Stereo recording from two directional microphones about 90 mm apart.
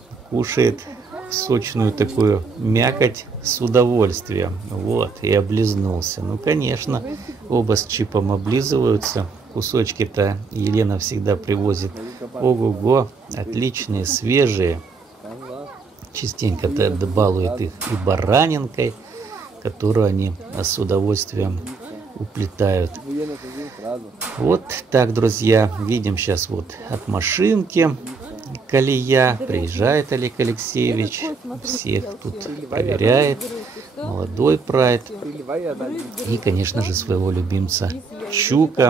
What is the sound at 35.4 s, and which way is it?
Speech, 20° right (ahead or behind).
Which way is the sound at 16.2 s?
35° right (ahead or behind).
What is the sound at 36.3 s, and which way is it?
Speech, 30° right (ahead or behind).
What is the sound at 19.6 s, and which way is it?
Speech, 35° right (ahead or behind).